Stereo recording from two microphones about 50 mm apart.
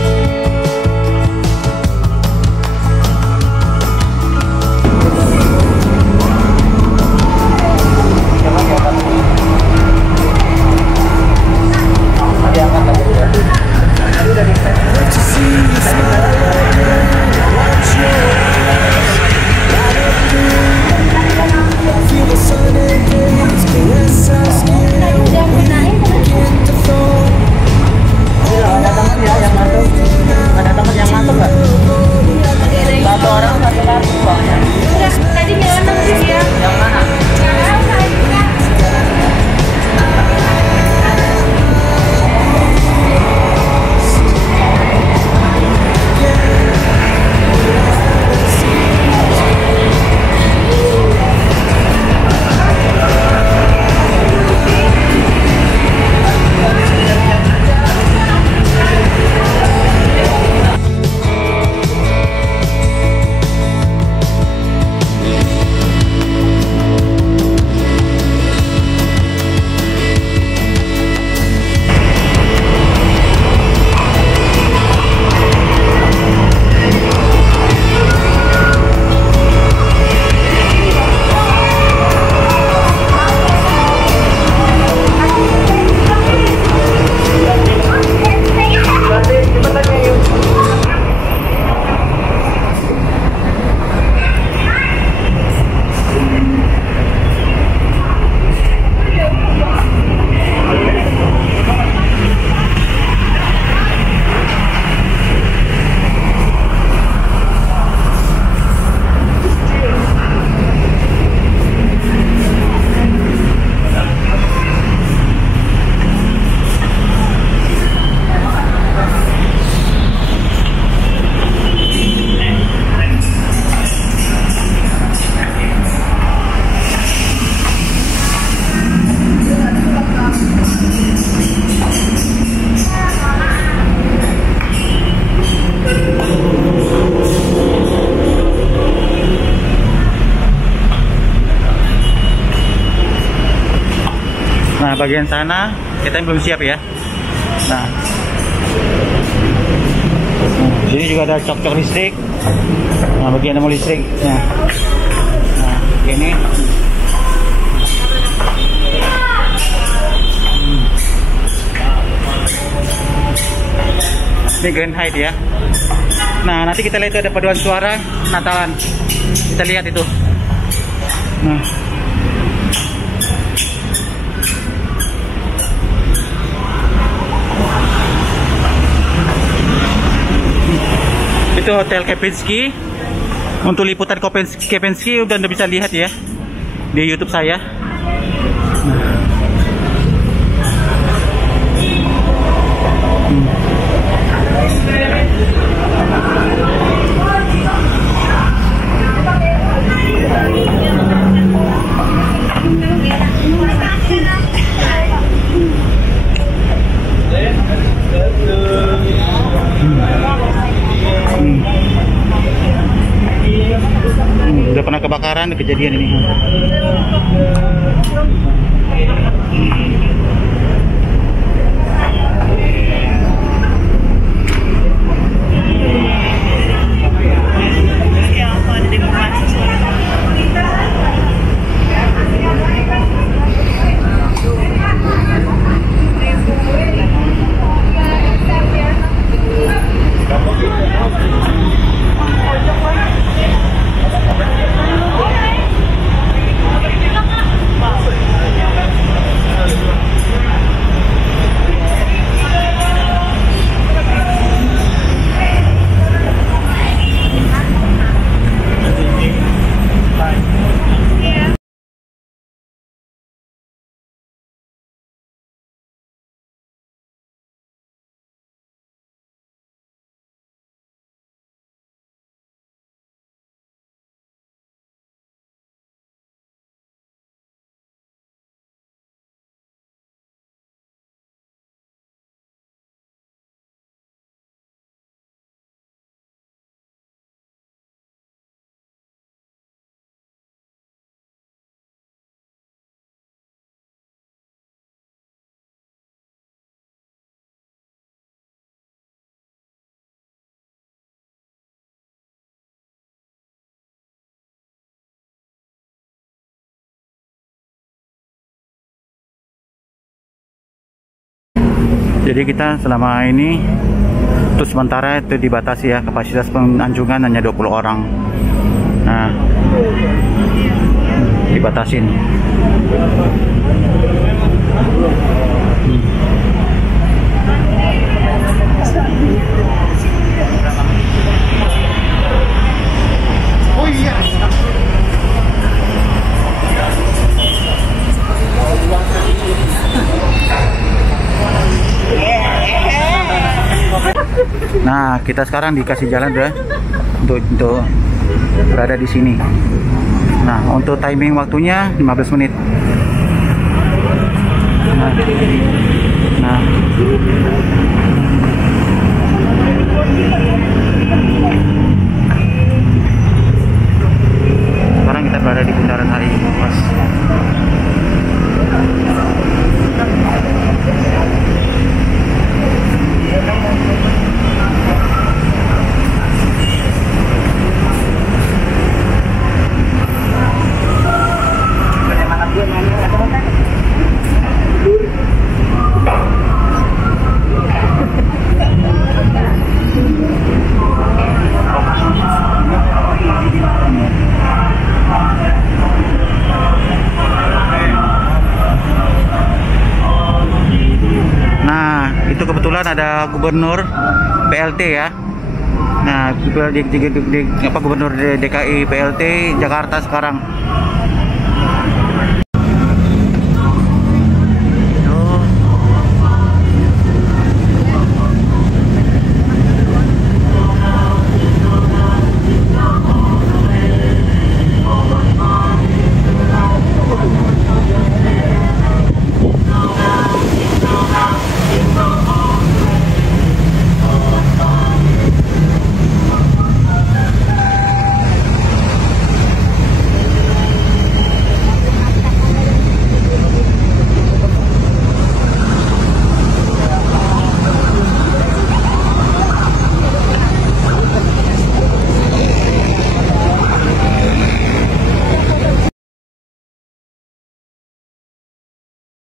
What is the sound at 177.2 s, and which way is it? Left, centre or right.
Vehicle, centre.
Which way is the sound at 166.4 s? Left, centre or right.
Centre.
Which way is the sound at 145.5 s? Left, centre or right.
Centre.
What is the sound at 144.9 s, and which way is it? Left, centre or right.
Speech, left.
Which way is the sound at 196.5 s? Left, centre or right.
Left.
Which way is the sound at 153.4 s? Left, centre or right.
Left.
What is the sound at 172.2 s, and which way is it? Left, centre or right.
Vehicle, centre.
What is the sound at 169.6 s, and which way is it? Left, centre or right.
Speech, left.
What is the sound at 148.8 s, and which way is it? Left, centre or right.
Vehicle, centre.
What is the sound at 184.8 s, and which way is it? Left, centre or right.
Speech, left.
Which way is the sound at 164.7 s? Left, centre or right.
Centre.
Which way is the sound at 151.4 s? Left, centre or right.
Left.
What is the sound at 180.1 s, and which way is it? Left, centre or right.
Vehicle, centre.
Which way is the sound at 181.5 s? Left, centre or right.
Centre.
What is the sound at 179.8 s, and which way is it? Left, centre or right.
Vehicle, centre.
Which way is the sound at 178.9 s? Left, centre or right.
Centre.